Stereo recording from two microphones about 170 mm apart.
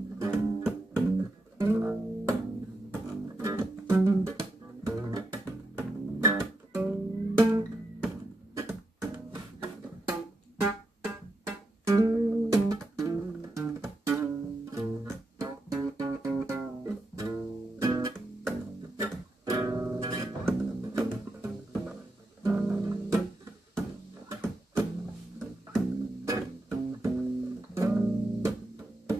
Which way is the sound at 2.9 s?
15° right (ahead or behind).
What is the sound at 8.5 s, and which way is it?
Music, 15° right (ahead or behind).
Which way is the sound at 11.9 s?
20° right (ahead or behind).